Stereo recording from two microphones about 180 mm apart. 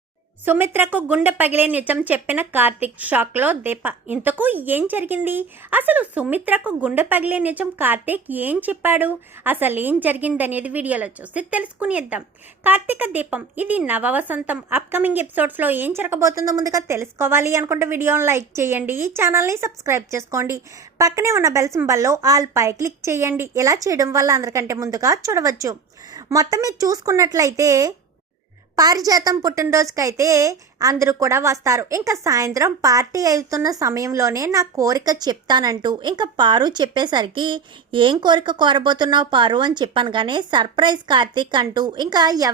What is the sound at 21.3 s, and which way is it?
A woman's voice, 15° right (ahead or behind).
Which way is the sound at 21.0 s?
20° right (ahead or behind).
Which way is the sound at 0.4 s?
10° right (ahead or behind).